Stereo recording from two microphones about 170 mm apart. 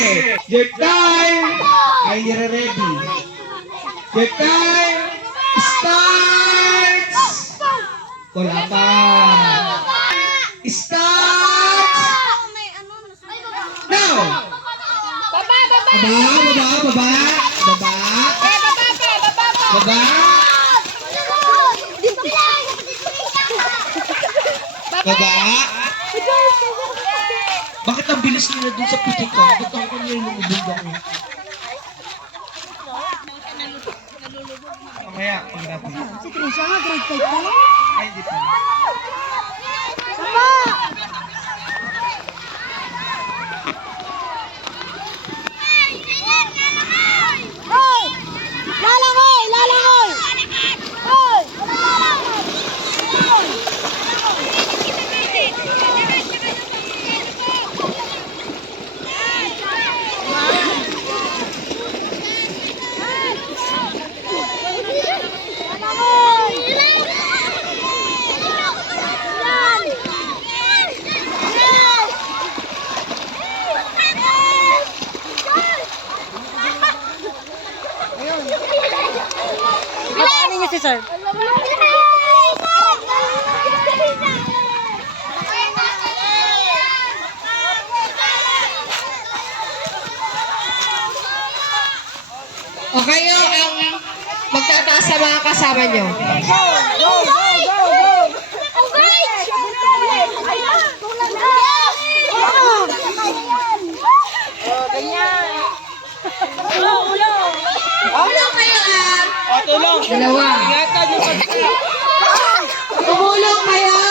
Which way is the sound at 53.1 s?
30° right (ahead or behind).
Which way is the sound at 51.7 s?
25° left (ahead or behind).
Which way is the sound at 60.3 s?
30° left (ahead or behind).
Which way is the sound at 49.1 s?
35° right (ahead or behind).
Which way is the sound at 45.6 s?
35° left (ahead or behind).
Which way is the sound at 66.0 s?
15° left (ahead or behind).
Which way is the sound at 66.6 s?
25° left (ahead or behind).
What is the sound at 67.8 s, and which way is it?
Run, 15° left (ahead or behind).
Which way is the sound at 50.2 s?
30° left (ahead or behind).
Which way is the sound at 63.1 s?
20° left (ahead or behind).